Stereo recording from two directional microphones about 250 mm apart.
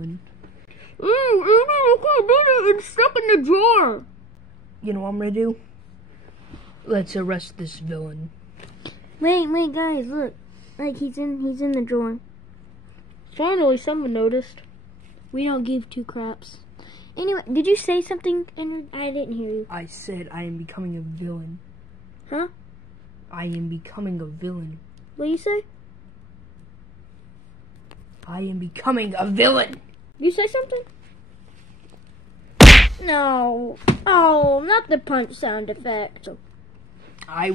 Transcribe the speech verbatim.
Mmm, Amy, look what I did. It's stuck in the jar. You know what I'm gonna do? Let's arrest this villain. Wait, wait, guys, look. Like he's in, he's in the drawer. Finally, someone noticed. We don't give two craps. Anyway, did you say something? I didn't hear you. I said I am becoming a villain. Huh? I am becoming a villain. What do you say? I am becoming a villain. You say something? No. Oh, not the punch sound effect. I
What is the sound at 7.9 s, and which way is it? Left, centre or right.
Speech, centre.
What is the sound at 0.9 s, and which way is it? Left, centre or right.
Speech, left.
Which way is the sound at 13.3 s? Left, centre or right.
Centre.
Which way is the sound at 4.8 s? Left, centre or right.
Centre.